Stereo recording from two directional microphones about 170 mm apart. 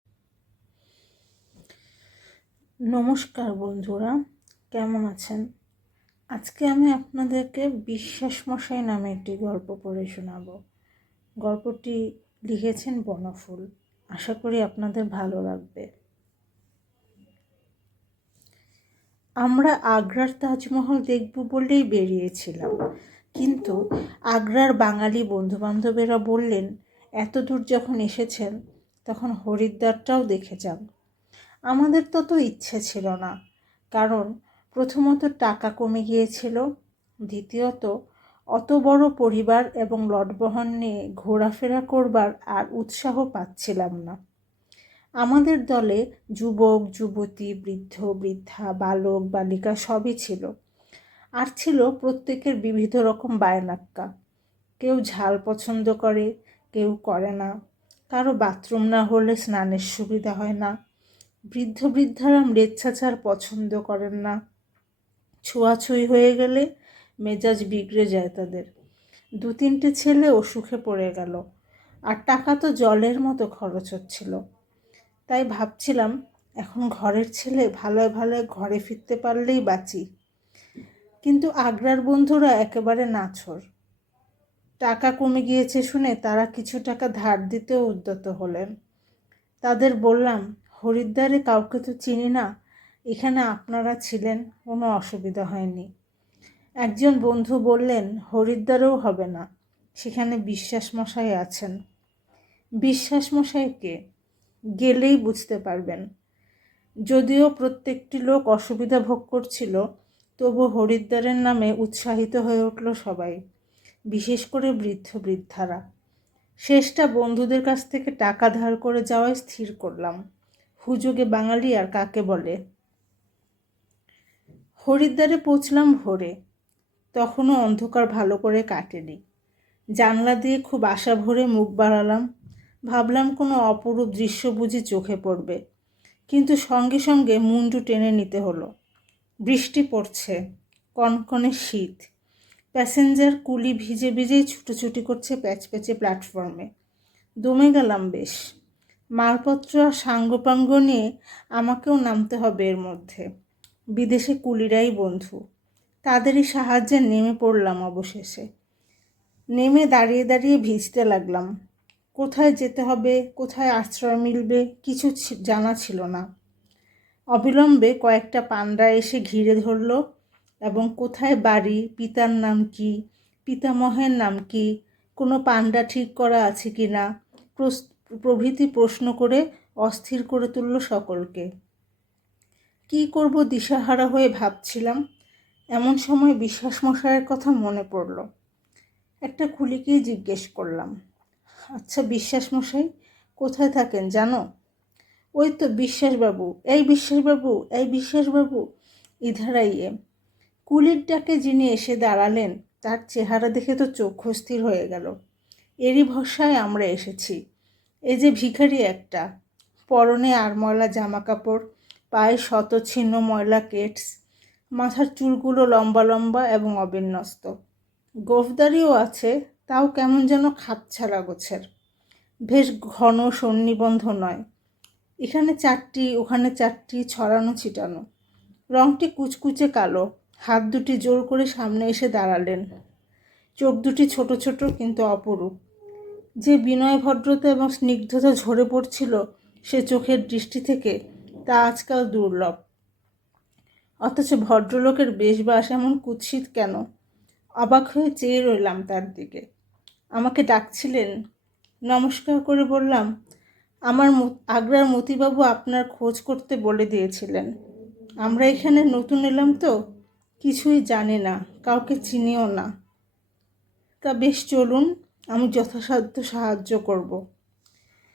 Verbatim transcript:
নমস্কার বন্ধুরা, কেমন আছেন? আজকে আমি আপনাদেরকে বিশ্বাস মশাই নামে একটি গল্প পড়ে শোনাব। গল্পটি লিখেছেন বনফুল। আশা করি আপনাদের ভালো লাগবে। আমরা আগ্রার তাজমহল দেখব বলেই বেরিয়েছিলাম, কিন্তু আগ্রার বাঙালি বন্ধুবান্ধবেরা বললেন এত দূর যখন এসেছেন তখন হরিদ্বারটাও দেখে যান। আমাদের তত ইচ্ছে ছিল না, কারণ প্রথমত টাকা কমে গিয়েছিল, দ্বিতীয়ত অত বড় পরিবার এবং লটবহন নিয়ে ঘোরাফেরা করবার আর উৎসাহ পাচ্ছিলাম না। আমাদের দলে যুবক যুবতী, বৃদ্ধ বৃদ্ধা, বালক বালিকা সবই ছিল। আর ছিল প্রত্যেকের বিবিধ রকম বায়নাক্কা। কেউ ঝাল পছন্দ করে, কেউ করে না, কারো বাথরুম না হলে স্নানের সুবিধা হয় না, বৃদ্ধ বৃদ্ধারা মৃচ্ছাচার পছন্দ করেন না, ছোঁয়াছুঁই হয়ে গেলে মেজাজ বিগড়ে যায় তাদের। দু তিনটে ছেলে অসুখে পড়ে গেল, আর টাকা তো জলের মতো খরচ হচ্ছিল। তাই ভাবছিলাম এখন ঘরের ছেলে ভালোয় ভালোয় ঘরে ফিরতে পারলেই বাঁচি। কিন্তু আগ্রার বন্ধুরা একেবারে নাছোড়। টাকা কমে গিয়েছে শুনে তারা কিছু টাকা ধার দিতেও উদ্যত হলেন। তাদের বললাম, হরিদ্বারে কাউকে তো চিনি না, এখানে আপনারা ছিলেন, কোনো অসুবিধা হয়নি। একজন বন্ধু বললেন, হরিদ্বারেও হবে না, সেখানে বিশ্বাস মশাই আছেন। বিশ্বাস মশাই কে? গেলেই বুঝতে পারবেন। যদিও প্রত্যেকটি লোক অসুবিধা ভোগ করছিল, তবু হরিদ্বারের নামে উৎসাহিত হয়ে উঠল সবাই, বিশেষ করে বৃদ্ধ বৃদ্ধারা। শেষটা বন্ধুদের কাছ থেকে টাকা ধার করে যাওয়ায় স্থির করলাম। হুজুগে বাঙালি আর কাকে বলে। হরিদ্বারে পৌঁছলাম ভোরে। তখনও অন্ধকার ভালো করে কাটেনি। জানলা দিয়ে খুব আশা ভরে মুখ বাড়ালাম। ভাবলাম কোনো অপরূপ দৃশ্য বুঝি চোখে পড়বে, কিন্তু সঙ্গে সঙ্গে মুন্ডু টেনে নিতে হলো। বৃষ্টি পড়ছে, কনকনে শীত। প্যাসেঞ্জার কুলি ভিজে ভিজেই ছুটোছুটি করছে প্যাচপ্যাচে প্ল্যাটফর্মে। দমে গেলাম বেশ। মালপত্র আর সাঙ্গপাঙ্গ নিয়ে আমাকেও নামতে হবে এর মধ্যে। বিদেশে কুলিরাই বন্ধু, তাদেরই সাহায্যে নেমে পড়লাম অবশেষে। নেমে দাঁড়িয়ে দাঁড়িয়ে ভিজতে লাগলাম। কোথায় যেতে হবে, কোথায় আশ্রয় মিলবে কিছু জানা ছিল না। অবিলম্বে কয়েকটা পান্ডা এসে ঘিরে ধরল এবং কোথায় বাড়ি, পিতার নাম কি, পিতামহের নাম কি, কোনো পান্ডা ঠিক করা আছে কি না প্রভৃতি প্রশ্ন করে অস্থির করে তুলল সকলকে। কি করব দিশাহারা হয়ে ভাবছিলাম। এমন সময় বিশ্বাস মশাইয়ের কথা মনে পড়ল। একটা কুলিকেই জিজ্ঞেস করলাম, আচ্ছা বিশ্বাস মশাই কোথায় থাকেন জানো? ওই তো বিশ্বাসবাবু, এই বিশ্বাসবাবু, এই বিশ্বাসবাবু, ইধার আইয়ে। কুলির ডাকে যিনি এসে দাঁড়ালেন তার চেহারা দেখে তো চক্ষু স্থির হয়ে গেল। এরই ভরসায় আমরা এসেছি। এই যে ভিখারি একটা, পরনে আর ময়লা জামা কাপড়, পায়ে শত ছিন্ন ময়লা কেটস, মাথার চুলগুলো লম্বা লম্বা এবং অবিন্যস্ত। গোফদারিও আছে, তাও কেমন যেন খাপছাড়া গোছের। বেশ ঘন সন্নিবন্ধ নয়, এখানে চারটি ওখানে চারটি ছড়ানো ছিটানো। রংটি কুচকুচে কালো। হাত দুটি জোর করে সামনে এসে দাঁড়ালেন। চোখ দুটি ছোট ছোট কিন্তু অপরূপ। যে বিনয় ভদ্রতা এবং স্নিগ্ধতা ঝরে পড়ছিল সে চোখের দৃষ্টি থেকে, তা আজকাল দুর্লভ। অথচ ভদ্রলোকের বেশবাস এমন কুৎসিত কেন? অবাক হয়ে চেয়ে রইলাম তার দিকে। আমাকে ডাকছিলেন। নমস্কার করে বললাম, আমার আগ্রার মতিবাবু আপনার খোঁজ করতে বলে দিয়েছিলেন। আমরা এখানে নতুন এলাম তো, কিছুই জানি না, কাউকে চিনিও না। তা বেশ চলুন, আমি যথাসাধ্য সাহায্য করব।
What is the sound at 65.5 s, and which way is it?
Speech, 20° right (ahead or behind).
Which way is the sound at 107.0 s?
35° right (ahead or behind).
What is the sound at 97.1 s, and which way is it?
A woman's voice, 40° right (ahead or behind).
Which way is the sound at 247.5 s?
20° right (ahead or behind).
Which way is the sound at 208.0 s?
35° right (ahead or behind).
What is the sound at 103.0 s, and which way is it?
A woman's voice, 30° right (ahead or behind).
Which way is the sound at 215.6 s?
20° right (ahead or behind).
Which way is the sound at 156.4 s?
40° right (ahead or behind).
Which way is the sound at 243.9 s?
20° right (ahead or behind).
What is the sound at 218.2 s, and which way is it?
A woman's voice, 35° right (ahead or behind).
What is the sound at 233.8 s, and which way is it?
A woman's voice, 35° right (ahead or behind).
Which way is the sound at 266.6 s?
35° right (ahead or behind).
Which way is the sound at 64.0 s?
30° right (ahead or behind).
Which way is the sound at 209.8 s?
20° right (ahead or behind).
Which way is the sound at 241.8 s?
35° right (ahead or behind).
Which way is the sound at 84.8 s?
35° right (ahead or behind).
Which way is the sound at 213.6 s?
40° right (ahead or behind).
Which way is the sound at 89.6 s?
25° right (ahead or behind).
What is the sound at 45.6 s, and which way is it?
Speech, 20° right (ahead or behind).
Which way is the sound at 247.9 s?
35° right (ahead or behind).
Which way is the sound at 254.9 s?
35° right (ahead or behind).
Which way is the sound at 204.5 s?
35° right (ahead or behind).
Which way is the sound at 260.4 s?
25° right (ahead or behind).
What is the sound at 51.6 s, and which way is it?
Speech, 35° right (ahead or behind).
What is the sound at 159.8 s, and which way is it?
Speech, 40° right (ahead or behind).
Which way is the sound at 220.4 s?
35° right (ahead or behind).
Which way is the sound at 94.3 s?
20° right (ahead or behind).